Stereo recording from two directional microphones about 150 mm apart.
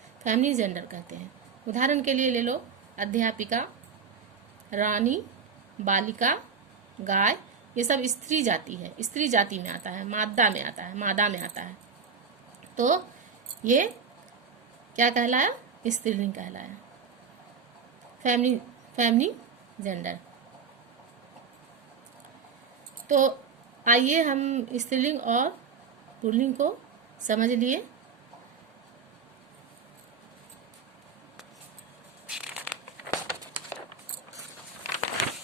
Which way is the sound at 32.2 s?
5° right (ahead or behind).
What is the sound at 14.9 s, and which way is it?
A woman's voice, 55° right (ahead or behind).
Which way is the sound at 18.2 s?
55° right (ahead or behind).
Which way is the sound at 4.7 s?
60° right (ahead or behind).